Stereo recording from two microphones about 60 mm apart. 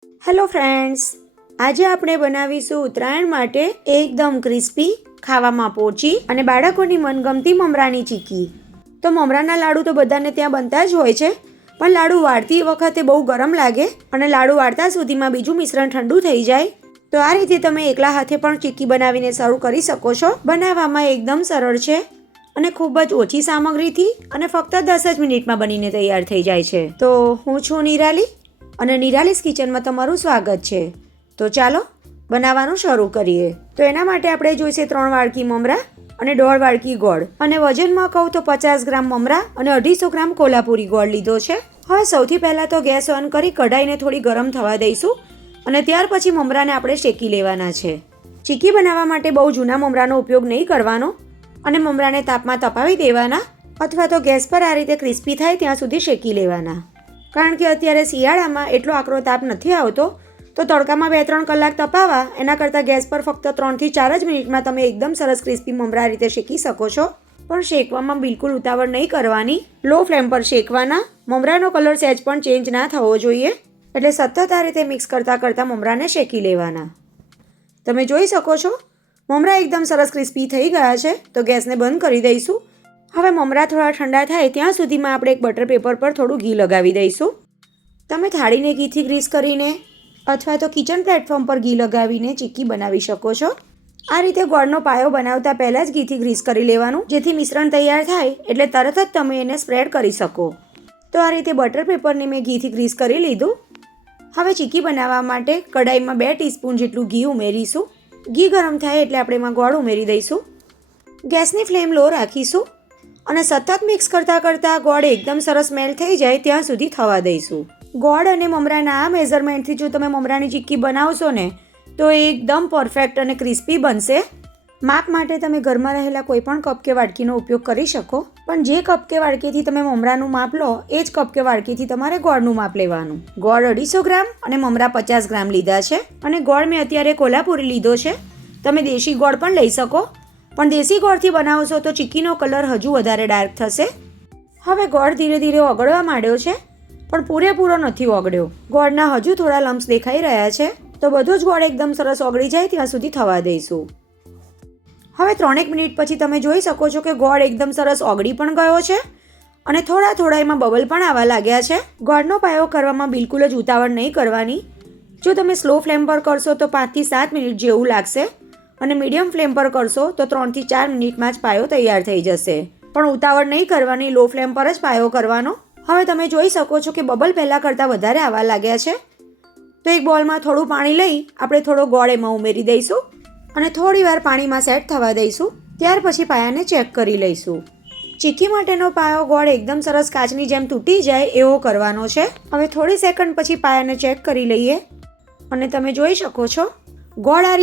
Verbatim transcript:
Hello friends, આજે આપણે બનાવીશું ઉત્તરાયણ માટે એકદમ ક્રિસ્પી, ખાવામાં પોચી અને બાળકોની મનગમતી મમરાની ચીક્કી। તો મમરાના લાડુ તો બધાને ત્યાં બનતા જ હોય છે, પણ લાડુ વાળતી વખતે બહુ ગરમ લાગે અને લાડુ વાળતા સુધીમાં બીજું મિશ્રણ ઠંડુ થઈ જાય। તો આ રીતે તમે એકલા હાથે પણ ચીક્કી બનાવીને સર્વ કરી શકો છો। બનાવવામાં એકદમ સરળ છે અને ખૂબ જ ઓછી સામગ્રીથી અને ફક્ત દસ જ મિનિટમાં બનીને તૈયાર થઈ જાય છે। તો હું છું નિરાલી અને નિરાલીસ કિચનમાં તમારું સ્વાગત છે। તો ચાલો બનાવવાનું શરૂ કરીએ। તો એના માટે આપણે જોઈશે ત્રણ વાડકી મમરા અને દોઢ વાડકી ગોળ, અને વજનમાં કહું તો પચાસ ગ્રામ મમરા અને અઢીસો ગ્રામ કોલ્હાપુરી ગોળ લીધો છે। હવે સૌથી પહેલાં તો ગેસ ઓન કરી કઢાઈને થોડી ગરમ થવા દઈશું અને ત્યાર પછી મમરાને આપણે શેકી લેવાના છે। ચીક્કી બનાવવા માટે બહુ જૂના મમરાનો ઉપયોગ નહીં કરવાનો અને મમરાને તાપમાં તપાવી દેવાના અથવા તો ગેસ પર આ રીતે ક્રિસ્પી થાય ત્યાં સુધી શેકી લેવાના। કારણ કે અત્યારે શિયાળામાં એટલો આકરો તાપ નથી આવતો, તો તડકામાં બે ત્રણ કલાક તપાવવા એના કરતાં ગેસ પર ફક્ત ત્રણથી ચાર જ મિનિટમાં તમે એકદમ સરસ ક્રિસ્પી મમરા રીતે શેકી શકો છો। પણ શેકવામાં બિલકુલ ઉતાવળ નહીં કરવાની, લો ફ્લેમ પર શેકવાના। મમરાનો કલર સહેજ પણ ચેન્જ ના થવો જોઈએ, એટલે સતત આ રીતે મિક્સ કરતાં કરતાં મમરાને શેકી લેવાના। તમે જોઈ શકો છો મમરા એકદમ સરસ ક્રિસ્પી થઈ ગયા છે, તો ગેસને બંધ કરી દઈશું। હવે મમરા થોડા ઠંડા થાય ત્યાં સુધીમાં આપણે એક બટર પેપર પર થોડું ઘી લગાવી દઈશું। તમે થાળીને ઘીથી ગ્રીસ કરીને અથવા તો કિચન પ્લેટફોર્મ પર ઘી લગાવીને ચીક્કી બનાવી શકો છો। આ રીતે ગોળનો પાયો બનાવતા પહેલાં જ ઘીથી ગ્રીસ કરી લેવાનું, જેથી મિશ્રણ તૈયાર થાય એટલે તરત જ તમે એને સ્પ્રેડ કરી શકો। તો આ રીતે બટર પેપરને મેં ઘીથી ગ્રીસ કરી લીધું। હવે ચીક્કી બનાવવા માટે કઢાઈમાં બે ટીસ્પૂન જેટલું ઘી ઉમેરીશું। ઘી ગરમ થાય એટલે આપણે એમાં ગોળ ઉમેરી દઈશું। ગેસની ફ્લેમ લો રાખીશું અને સતત મિક્સ કરતાં કરતાં ગોળ એકદમ સરસ મેલ્ટ થઈ જાય ત્યાં સુધી થવા દઈશું। ગોળ અને મમરાના આ મેઝરમેન્ટથી જો તમે મમરાની ચીક્કી બનાવશો ને તો એકદમ પરફેક્ટ અને ક્રિસ્પી બનશે। માપ માટે તમે ઘરમાં રહેલા કોઈ પણ કપ કે વાડકીનો ઉપયોગ કરી શકો, પણ જે કપ કે વાડકીથી તમે મમરાનું માપ લો એ જ કપ કે વાડકીથી તમારે ગોળનું માપ લેવાનું। ગોળ અઢીસો ગ્રામ અને મમરા પચાસ ગ્રામ લીધા છે, અને ગોળ મેં અત્યારે કોલ્હાપુરી લીધો છે। તમે દેશી ગોળ પણ લઈ શકો, પણ દેશી ગોળથી બનાવશો તો ચીક્કીનો કલર હજુ વધારે ડાર્ક થશે। હવે ગોળ ધીરે ધીરે ઓગળવા માંડ્યો છે, પણ પૂરેપૂરો નથી ઓગળ્યો। ગોળના હજુ થોડા લમ્સ દેખાઈ રહ્યા છે, તો બધો જ ગોળ એકદમ સરસ ઓગળી જાય ત્યાં સુધી થવા દઈશું। હવે ત્રણેક મિનિટ પછી તમે જોઈ શકો છો કે ગોળ એકદમ સરસ ઓગળી પણ ગયો છે અને થોડા થોડા એમાં બબલ પણ આવવા લાગ્યા છે। ગોળનો પાયો કરવામાં બિલકુલ જ ઉતાવળ નહીં કરવાની। જો તમે સ્લો ફ્લેમ પર કરશો તો પાંચથી સાત મિનિટ જેવું લાગશે, અને મીડિયમ ફ્લેમ પર કરશો તો ત્રણથી ચાર મિનિટમાં જ પાયો તૈયાર થઈ જશે। પણ ઉતાવળ નહીં કરવાની, લો ફ્લેમ પર જ પાયો કરવાનો। હવે તમે જોઈ શકો છો કે બબલ પહેલાં કરતાં વધારે આવવા લાગ્યા છે, તો એક બોલમાં થોડું પાણી લઈ આપણે થોડો ગોળ એમાં ઉમેરી દઈશું અને થોડી વાર પાણીમાં સેટ થવા દઈશું। ત્યાર પછી પાયાને ચેક કરી લઈશું। ચીક્કી માટેનો પાયો ગોળ એકદમ સરસ કાચની જેમ તૂટી જાય એવો કરવાનો છે। હવે થોડી સેકન્ડ પછી પાયાને ચેક કરી લઈએ અને તમે જોઈ શકો છો ગોળ આ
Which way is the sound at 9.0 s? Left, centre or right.
Right.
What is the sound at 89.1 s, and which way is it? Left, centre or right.
Speech, right.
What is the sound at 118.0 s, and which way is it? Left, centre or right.
A woman's voice, right.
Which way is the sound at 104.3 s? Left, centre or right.
Right.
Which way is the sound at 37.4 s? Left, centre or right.
Right.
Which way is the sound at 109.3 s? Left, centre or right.
Right.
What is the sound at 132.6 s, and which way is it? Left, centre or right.
A woman's voice, right.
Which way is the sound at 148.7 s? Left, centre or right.
Right.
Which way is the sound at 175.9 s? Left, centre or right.
Right.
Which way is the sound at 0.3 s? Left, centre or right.
Right.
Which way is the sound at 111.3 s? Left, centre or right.
Right.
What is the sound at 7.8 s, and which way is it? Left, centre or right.
A woman's voice, right.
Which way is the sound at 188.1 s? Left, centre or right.
Right.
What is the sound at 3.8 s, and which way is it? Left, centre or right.
A woman's voice, right.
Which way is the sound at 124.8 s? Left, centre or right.
Right.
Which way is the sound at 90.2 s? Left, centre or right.
Right.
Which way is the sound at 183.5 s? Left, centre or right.
Right.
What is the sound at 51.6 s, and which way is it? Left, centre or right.
A woman's voice, right.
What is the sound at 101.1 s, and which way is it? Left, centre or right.
A woman's voice, right.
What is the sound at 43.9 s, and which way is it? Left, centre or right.
A woman's voice, right.